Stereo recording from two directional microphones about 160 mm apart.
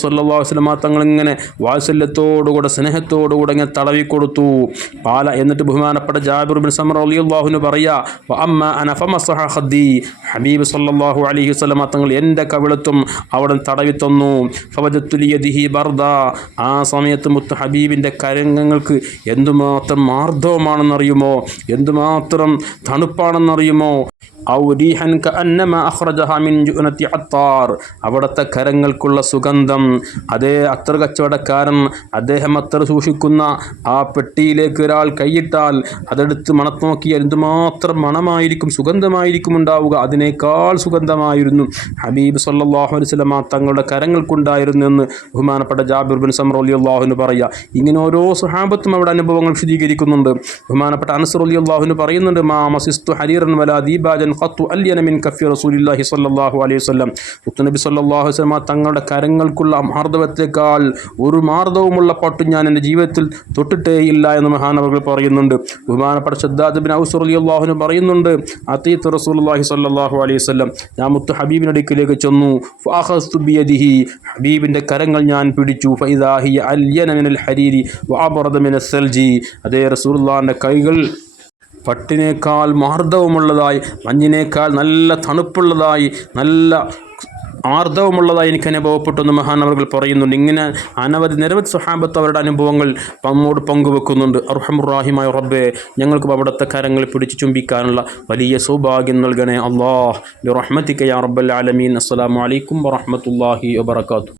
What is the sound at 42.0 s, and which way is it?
A man's voice, 25° right (ahead or behind).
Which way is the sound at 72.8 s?
25° right (ahead or behind).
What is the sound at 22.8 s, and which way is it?
Speech, 25° right (ahead or behind).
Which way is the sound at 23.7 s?
10° right (ahead or behind).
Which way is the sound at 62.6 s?
25° right (ahead or behind).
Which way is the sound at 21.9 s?
15° right (ahead or behind).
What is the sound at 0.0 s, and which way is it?
A man's voice, 25° right (ahead or behind).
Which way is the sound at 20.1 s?
25° right (ahead or behind).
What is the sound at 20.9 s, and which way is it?
Speech, 25° right (ahead or behind).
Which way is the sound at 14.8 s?
25° right (ahead or behind).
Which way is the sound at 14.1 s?
5° right (ahead or behind).